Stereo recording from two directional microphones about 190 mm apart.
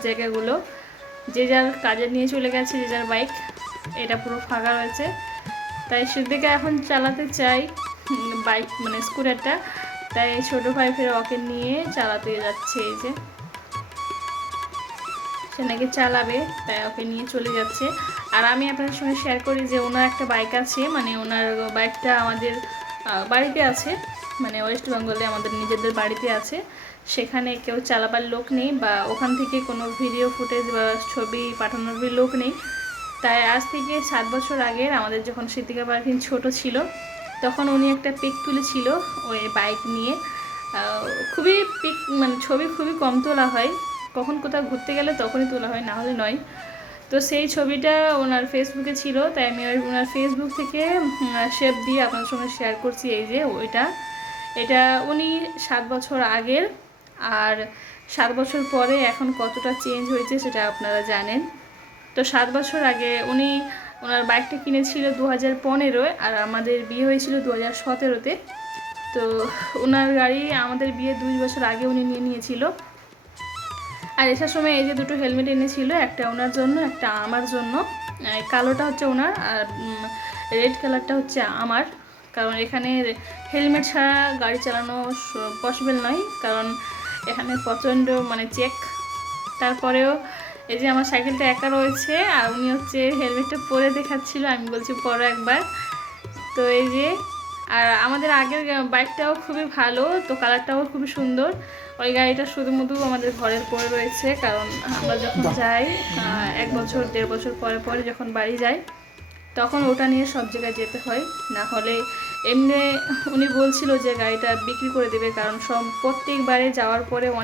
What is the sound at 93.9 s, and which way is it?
A woman's voice, centre (ahead or behind).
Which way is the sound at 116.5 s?
10° right (ahead or behind).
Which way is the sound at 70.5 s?
10° right (ahead or behind).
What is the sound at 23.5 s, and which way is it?
A woman's voice, 10° right (ahead or behind).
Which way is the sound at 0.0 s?
10° right (ahead or behind).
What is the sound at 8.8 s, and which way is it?
A woman's voice, 5° right (ahead or behind).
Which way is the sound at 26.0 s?
15° right (ahead or behind).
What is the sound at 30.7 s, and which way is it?
A woman's voice, 15° right (ahead or behind).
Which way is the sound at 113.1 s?
Centre (ahead or behind).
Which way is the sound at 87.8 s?
10° right (ahead or behind).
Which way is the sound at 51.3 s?
10° right (ahead or behind).